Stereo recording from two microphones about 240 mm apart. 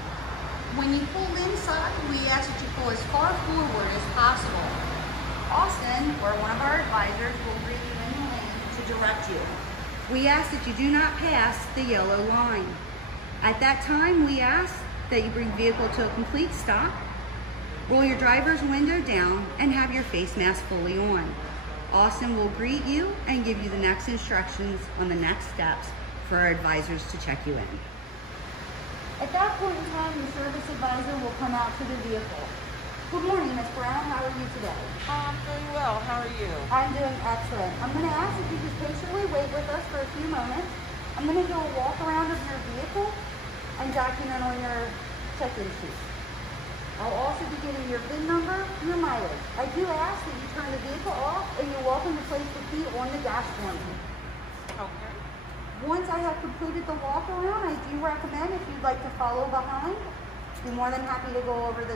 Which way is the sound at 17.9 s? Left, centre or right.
Right.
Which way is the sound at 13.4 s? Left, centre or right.
Right.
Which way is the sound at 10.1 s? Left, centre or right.
Right.